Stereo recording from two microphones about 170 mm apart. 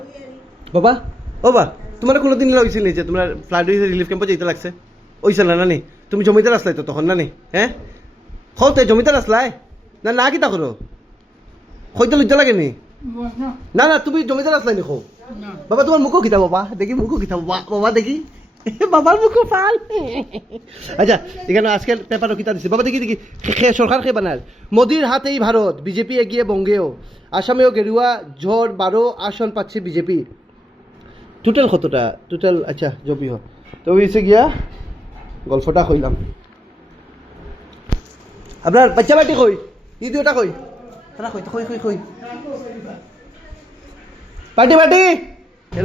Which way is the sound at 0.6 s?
35° right (ahead or behind).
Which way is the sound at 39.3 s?
Centre (ahead or behind).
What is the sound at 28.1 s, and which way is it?
Speech, 25° right (ahead or behind).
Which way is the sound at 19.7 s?
Centre (ahead or behind).